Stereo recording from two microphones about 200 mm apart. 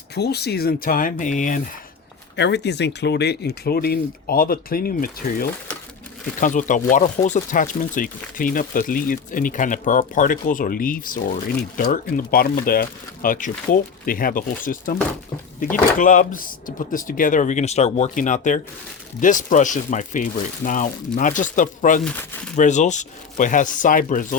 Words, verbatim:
pool season time, and everything's included, including all the cleaning material. It comes with a water hose attachment, so you can clean up the leaves, any kind of particles or leaves or any dirt in the bottom of the electric pool. They have the whole system. They give you gloves to put this together if you're going to start working out there. This brush is my favorite. Now, not just the front bristles, but it has side bristles.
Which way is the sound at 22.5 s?
35° left (ahead or behind).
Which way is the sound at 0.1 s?
55° left (ahead or behind).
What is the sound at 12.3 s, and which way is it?
Speech, 45° left (ahead or behind).